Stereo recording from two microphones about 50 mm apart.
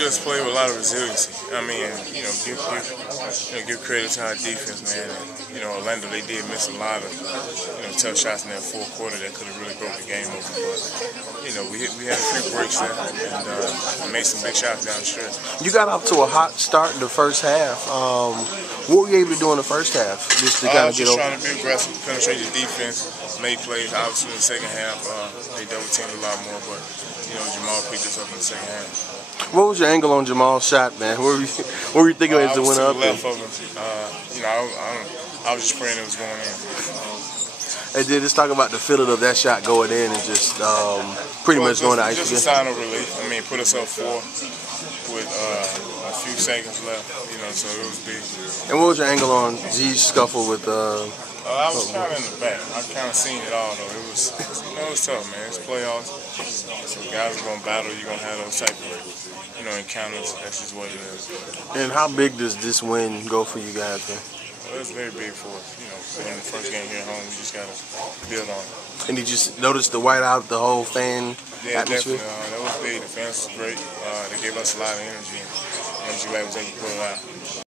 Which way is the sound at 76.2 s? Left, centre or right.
Centre.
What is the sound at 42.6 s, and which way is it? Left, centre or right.
Speech, centre.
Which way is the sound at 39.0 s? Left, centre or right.
Left.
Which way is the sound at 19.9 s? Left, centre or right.
Left.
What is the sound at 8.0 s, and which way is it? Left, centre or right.
A man's voice, centre.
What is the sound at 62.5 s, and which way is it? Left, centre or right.
Speech, left.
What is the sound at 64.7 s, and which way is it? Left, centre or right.
Speech, centre.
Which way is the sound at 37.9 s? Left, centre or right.
Left.